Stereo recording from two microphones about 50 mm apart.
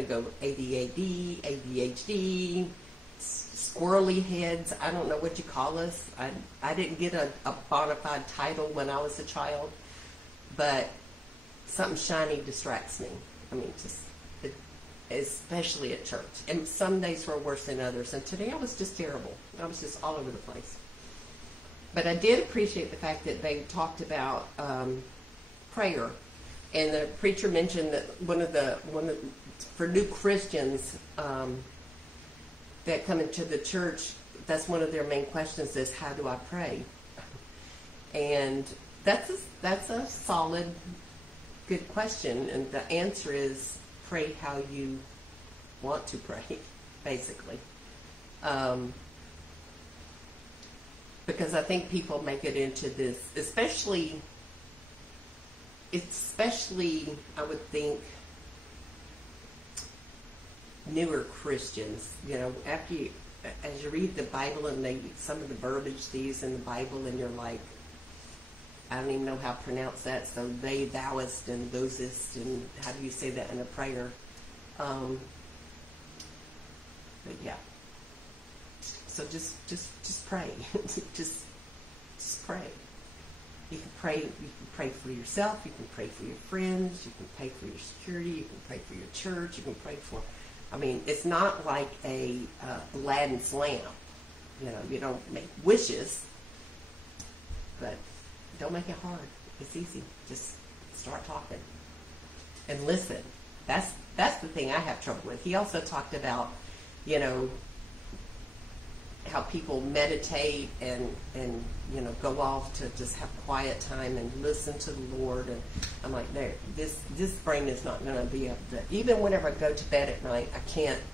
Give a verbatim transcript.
go A D A D, A D H D, squirrely heads. I don't know what you call us. I, I didn't get a, a bona fide title when I was a child, but something shiny distracts me. I mean, just it, especially at church. And some days were worse than others. And today I was just terrible. I was just all over the place. But I did appreciate the fact that they talked about um, prayer. And the preacher mentioned that one of the, one of, for new Christians um, that come into the church, that's one of their main questions is, how do I pray? And that's a, that's a solid, good question. And the answer is, pray how you want to pray, basically. Um, because I think people make it into this, especially... especially, I would think, newer Christians. You know, after you, as you read the Bible and they, some of the verbiage they use in the Bible, and you're like, I don't even know how to pronounce that. So they, thouest, and thosest, and how do you say that in a prayer? Um, but yeah. So just, just, just pray. just, just pray. You can pray. You can pray for yourself. You can pray for your friends. You can pray for your security. You can pray for your church. You can pray for. I mean, it's not like a uh, Aladdin's lamp. You know, you don't make wishes, but don't make it hard. It's easy. Just start talking and listen. That's that's the thing I have trouble with. He also talked about, you know, how people meditate and, and, you know, go off to just have quiet time and listen to the Lord. And I'm like, no, this, this brain is not going to be able to, even whenever I go to bed at night, I can't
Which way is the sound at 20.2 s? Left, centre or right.
Centre.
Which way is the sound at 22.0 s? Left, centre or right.
Right.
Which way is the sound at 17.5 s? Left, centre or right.
Centre.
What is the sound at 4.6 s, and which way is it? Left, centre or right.
Speech, right.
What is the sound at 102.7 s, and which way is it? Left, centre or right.
Speech, right.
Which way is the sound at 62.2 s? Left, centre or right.
Centre.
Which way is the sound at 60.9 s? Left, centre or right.
Right.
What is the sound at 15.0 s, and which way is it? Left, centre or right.
A woman's voice, centre.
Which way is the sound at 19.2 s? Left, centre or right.
Centre.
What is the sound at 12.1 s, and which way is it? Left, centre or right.
Speech, centre.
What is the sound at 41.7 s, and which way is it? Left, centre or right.
Speech, centre.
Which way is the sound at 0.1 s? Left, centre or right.
Centre.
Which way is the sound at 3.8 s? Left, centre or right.
Centre.